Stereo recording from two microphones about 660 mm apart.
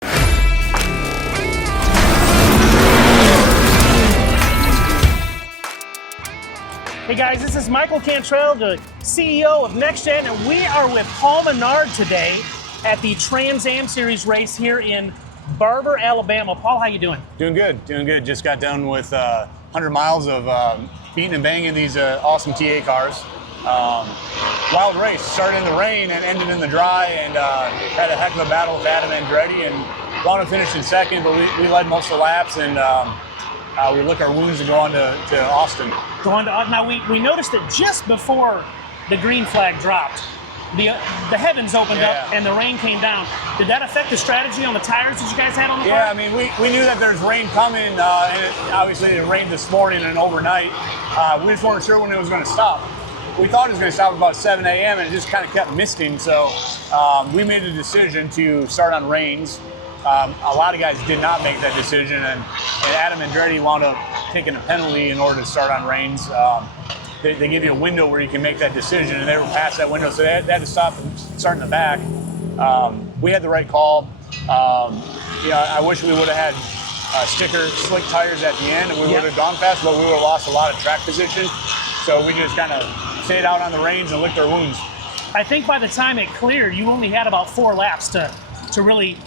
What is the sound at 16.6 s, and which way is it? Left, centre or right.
Speech, left.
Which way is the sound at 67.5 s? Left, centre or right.
Right.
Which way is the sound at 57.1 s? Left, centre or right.
Right.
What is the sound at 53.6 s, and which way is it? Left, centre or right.
Speech, right.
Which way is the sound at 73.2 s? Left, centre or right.
Right.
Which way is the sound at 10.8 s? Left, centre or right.
Left.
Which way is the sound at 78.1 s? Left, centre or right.
Right.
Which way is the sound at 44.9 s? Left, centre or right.
Left.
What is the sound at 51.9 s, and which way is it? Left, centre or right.
Speech, right.